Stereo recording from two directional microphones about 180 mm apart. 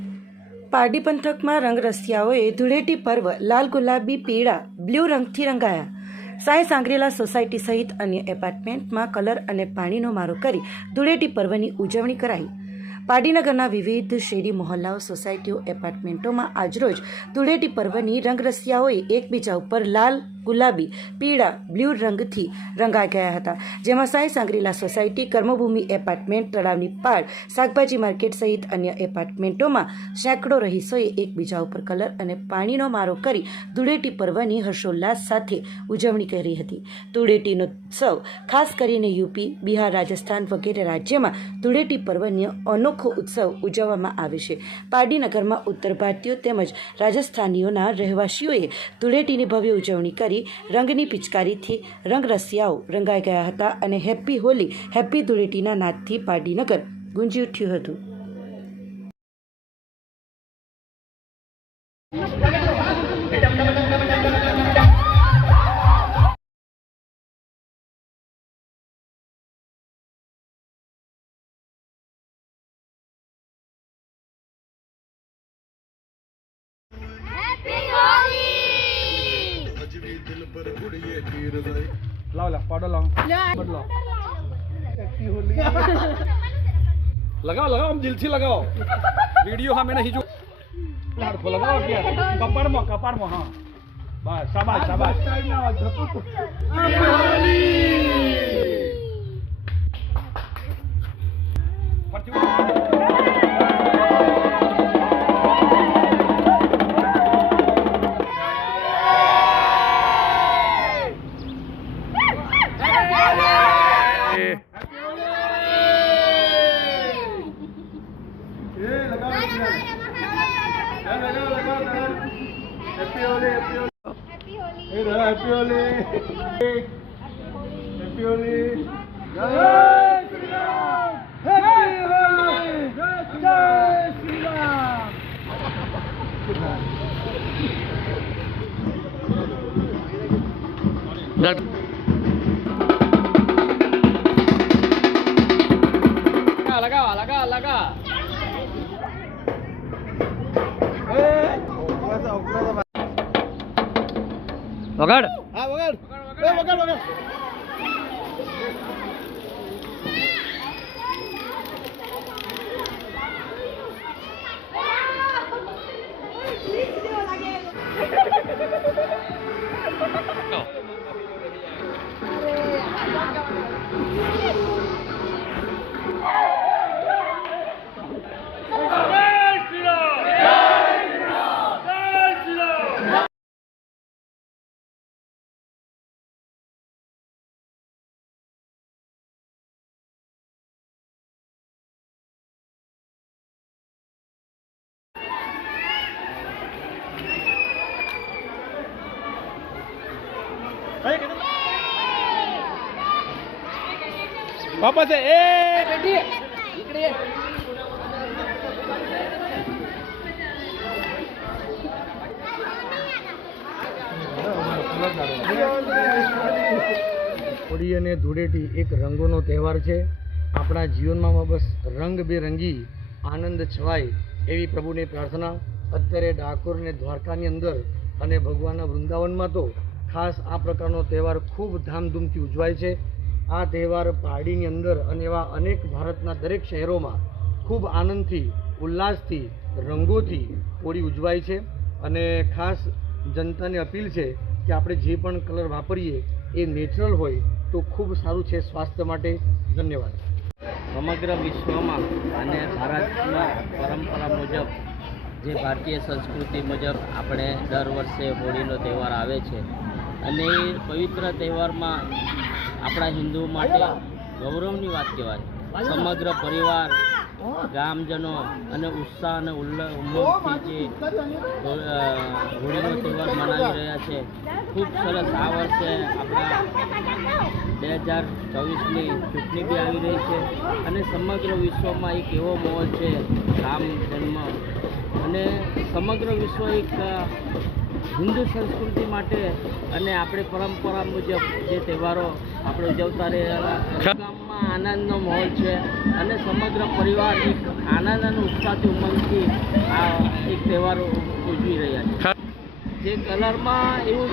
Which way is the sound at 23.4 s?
20° right (ahead or behind).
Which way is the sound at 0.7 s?
15° right (ahead or behind).